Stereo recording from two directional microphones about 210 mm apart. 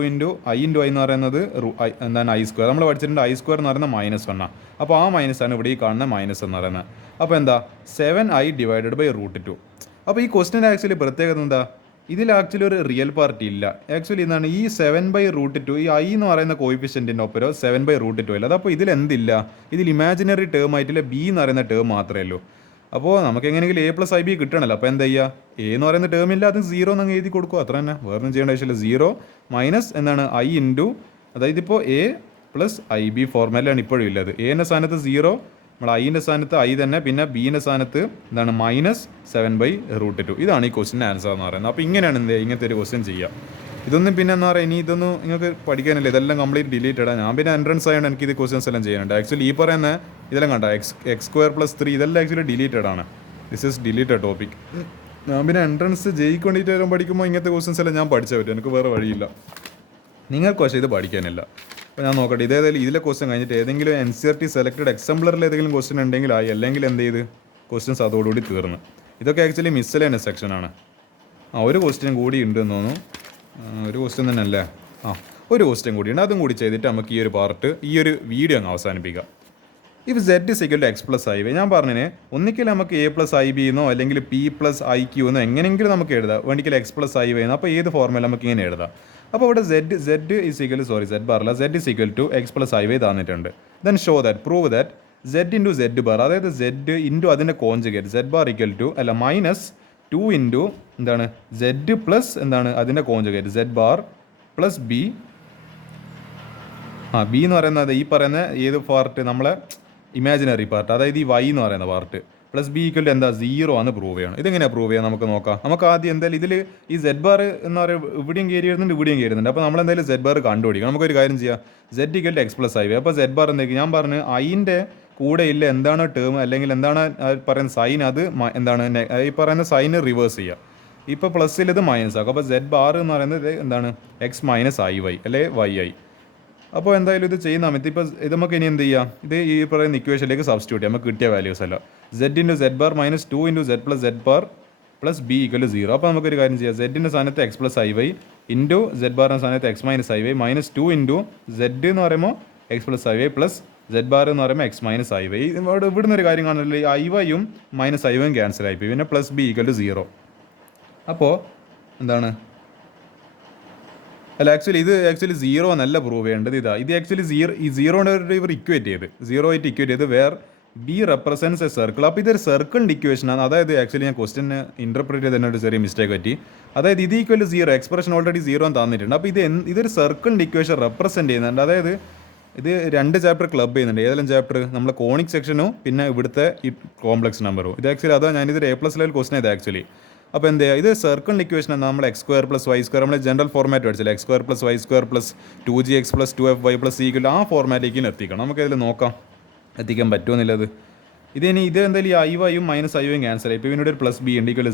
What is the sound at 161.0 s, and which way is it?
A man's voice, 45° left (ahead or behind).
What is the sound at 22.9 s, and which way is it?
Speech, 50° left (ahead or behind).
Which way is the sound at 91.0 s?
45° left (ahead or behind).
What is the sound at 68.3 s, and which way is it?
Speech, 50° left (ahead or behind).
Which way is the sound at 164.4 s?
45° left (ahead or behind).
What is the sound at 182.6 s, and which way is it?
A man's voice, 45° left (ahead or behind).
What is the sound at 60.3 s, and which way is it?
A man's voice, 50° left (ahead or behind).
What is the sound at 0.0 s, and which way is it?
A man's voice, 45° left (ahead or behind).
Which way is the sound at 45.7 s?
50° left (ahead or behind).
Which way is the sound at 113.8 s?
50° left (ahead or behind).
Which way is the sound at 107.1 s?
45° left (ahead or behind).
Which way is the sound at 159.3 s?
50° left (ahead or behind).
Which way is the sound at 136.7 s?
50° left (ahead or behind).